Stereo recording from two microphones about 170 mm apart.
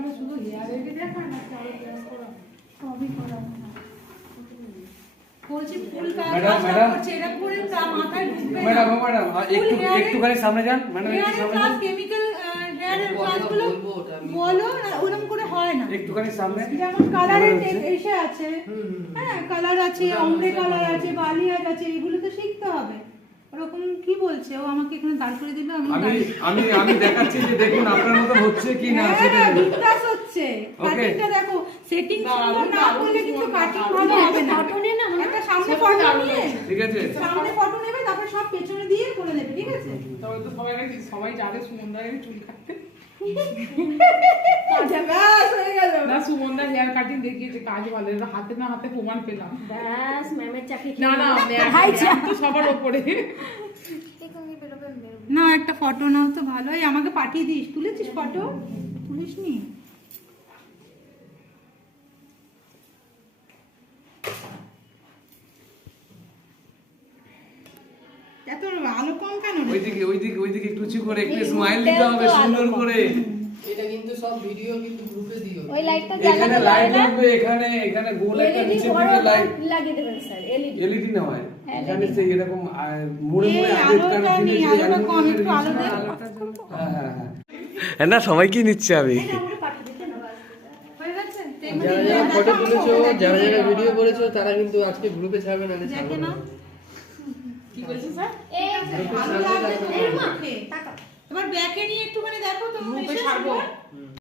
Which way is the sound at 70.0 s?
5° right (ahead or behind).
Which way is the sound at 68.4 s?
60° right (ahead or behind).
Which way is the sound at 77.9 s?
25° left (ahead or behind).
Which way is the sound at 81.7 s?
45° left (ahead or behind).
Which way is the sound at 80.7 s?
25° left (ahead or behind).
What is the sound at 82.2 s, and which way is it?
Speech, 20° left (ahead or behind).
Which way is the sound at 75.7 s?
35° left (ahead or behind).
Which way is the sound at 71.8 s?
40° left (ahead or behind).